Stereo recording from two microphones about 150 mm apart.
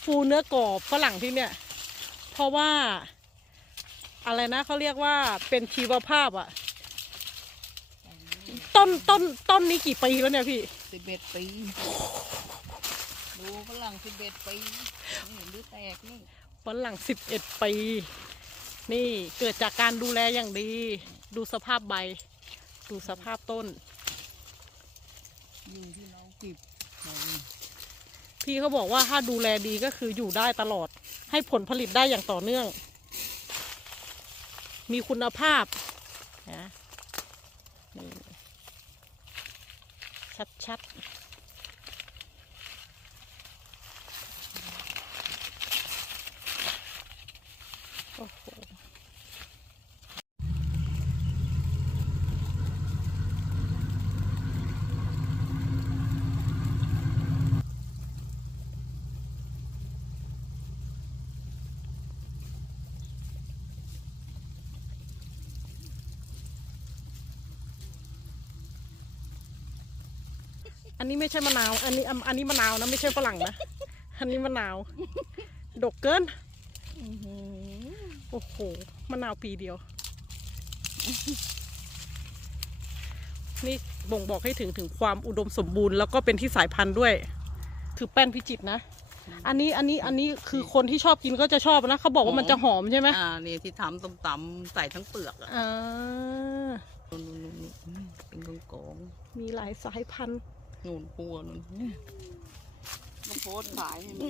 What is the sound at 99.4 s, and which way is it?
Speech, 25° left (ahead or behind).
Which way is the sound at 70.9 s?
15° left (ahead or behind).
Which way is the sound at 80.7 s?
Centre (ahead or behind).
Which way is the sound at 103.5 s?
20° right (ahead or behind).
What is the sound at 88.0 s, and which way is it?
Speech, 15° left (ahead or behind).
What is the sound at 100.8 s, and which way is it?
Speech, centre (ahead or behind).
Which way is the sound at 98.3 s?
25° right (ahead or behind).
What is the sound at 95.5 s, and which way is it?
Speech, 25° left (ahead or behind).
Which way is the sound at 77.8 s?
5° left (ahead or behind).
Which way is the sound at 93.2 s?
25° right (ahead or behind).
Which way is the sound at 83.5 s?
Centre (ahead or behind).